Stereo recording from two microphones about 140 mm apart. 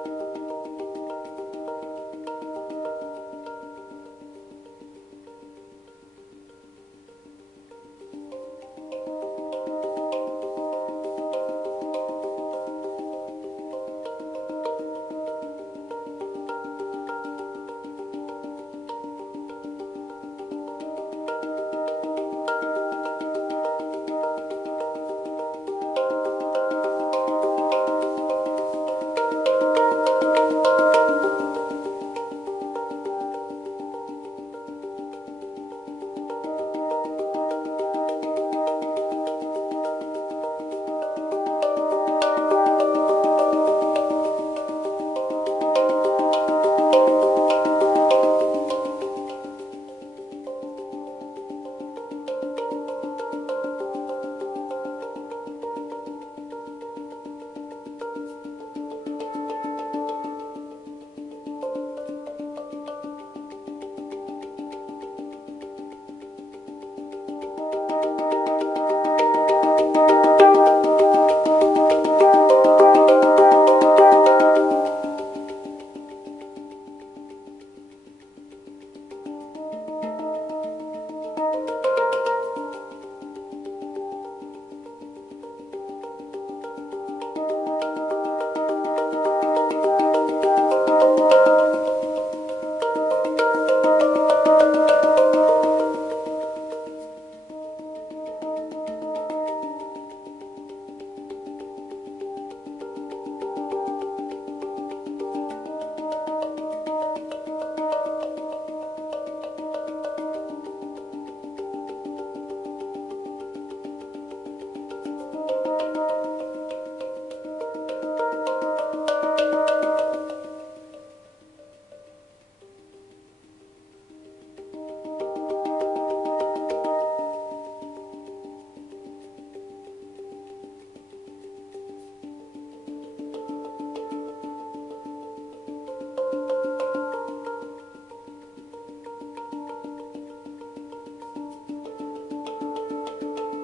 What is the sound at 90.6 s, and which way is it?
Music, 5° left (ahead or behind).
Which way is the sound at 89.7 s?
20° left (ahead or behind).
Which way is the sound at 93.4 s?
Centre (ahead or behind).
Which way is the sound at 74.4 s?
10° left (ahead or behind).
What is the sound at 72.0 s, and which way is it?
Music, 25° left (ahead or behind).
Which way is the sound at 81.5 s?
5° left (ahead or behind).